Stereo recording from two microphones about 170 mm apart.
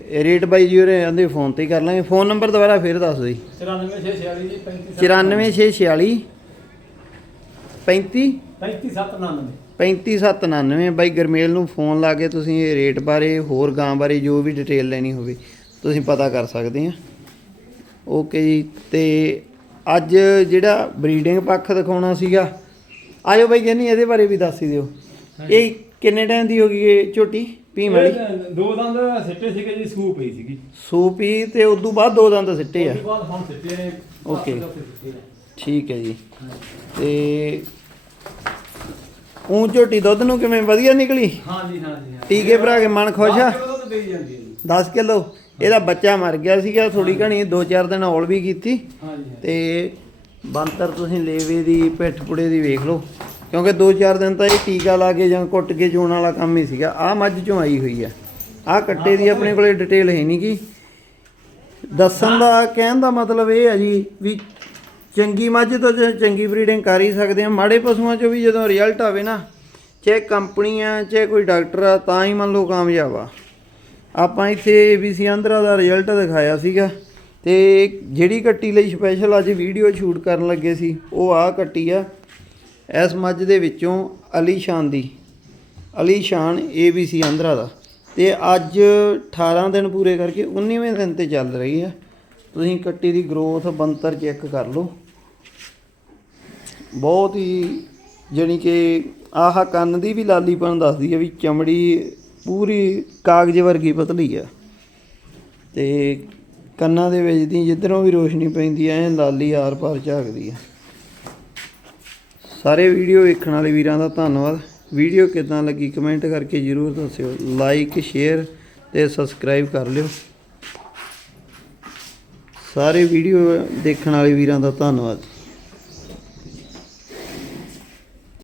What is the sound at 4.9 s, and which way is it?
A man's voice, 10° left (ahead or behind).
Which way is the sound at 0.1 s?
5° left (ahead or behind).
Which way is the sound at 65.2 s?
15° left (ahead or behind).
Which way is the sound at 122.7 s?
5° right (ahead or behind).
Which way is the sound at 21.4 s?
5° left (ahead or behind).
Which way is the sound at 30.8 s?
15° left (ahead or behind).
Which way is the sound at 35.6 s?
5° left (ahead or behind).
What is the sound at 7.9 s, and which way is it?
A man's voice, 10° left (ahead or behind).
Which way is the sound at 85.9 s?
Centre (ahead or behind).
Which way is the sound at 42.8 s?
10° left (ahead or behind).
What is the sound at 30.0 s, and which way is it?
Speech, 55° right (ahead or behind).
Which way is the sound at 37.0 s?
5° left (ahead or behind).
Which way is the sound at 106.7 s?
10° left (ahead or behind).